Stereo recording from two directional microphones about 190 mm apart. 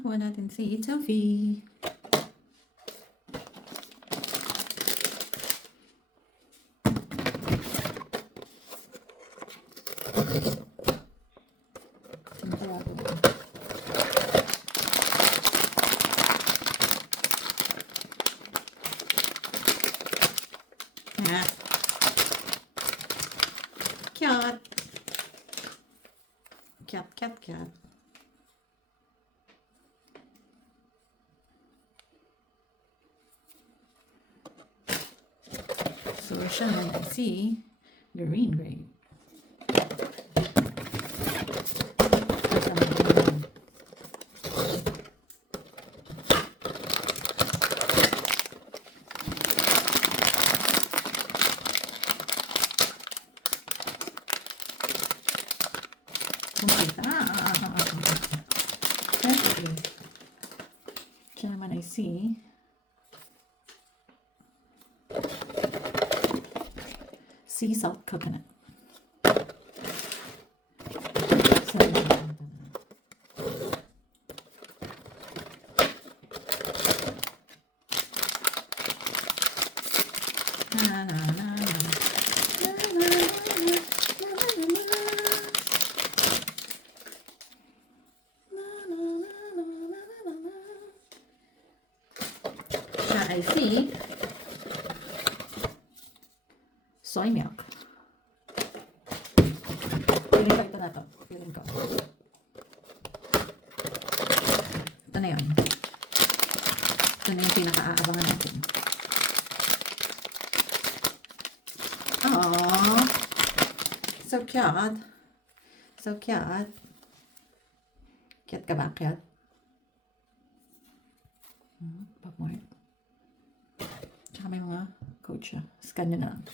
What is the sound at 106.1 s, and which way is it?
Crumpling, 15° left (ahead or behind).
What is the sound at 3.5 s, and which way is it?
Crumpling, 15° left (ahead or behind).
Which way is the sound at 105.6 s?
5° left (ahead or behind).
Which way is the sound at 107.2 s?
30° left (ahead or behind).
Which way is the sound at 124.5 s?
45° left (ahead or behind).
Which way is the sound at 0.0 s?
65° left (ahead or behind).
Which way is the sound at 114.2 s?
65° left (ahead or behind).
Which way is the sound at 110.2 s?
20° left (ahead or behind).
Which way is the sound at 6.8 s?
5° left (ahead or behind).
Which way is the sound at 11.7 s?
15° left (ahead or behind).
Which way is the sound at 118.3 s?
45° left (ahead or behind).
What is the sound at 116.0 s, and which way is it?
Speech, 50° left (ahead or behind).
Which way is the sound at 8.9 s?
25° left (ahead or behind).